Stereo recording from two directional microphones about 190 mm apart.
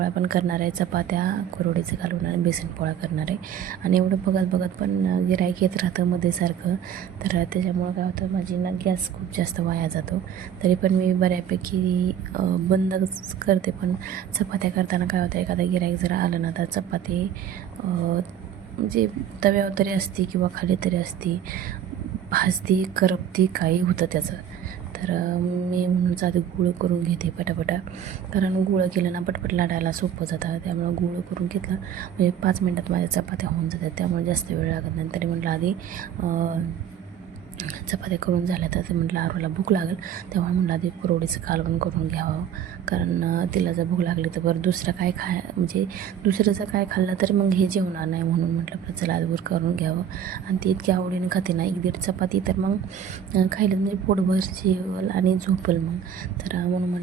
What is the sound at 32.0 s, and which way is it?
A woman's voice, 50° right (ahead or behind).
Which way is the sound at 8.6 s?
55° right (ahead or behind).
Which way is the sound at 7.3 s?
50° right (ahead or behind).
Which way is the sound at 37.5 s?
45° right (ahead or behind).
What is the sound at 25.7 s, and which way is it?
A woman's voice, 45° right (ahead or behind).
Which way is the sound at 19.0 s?
50° right (ahead or behind).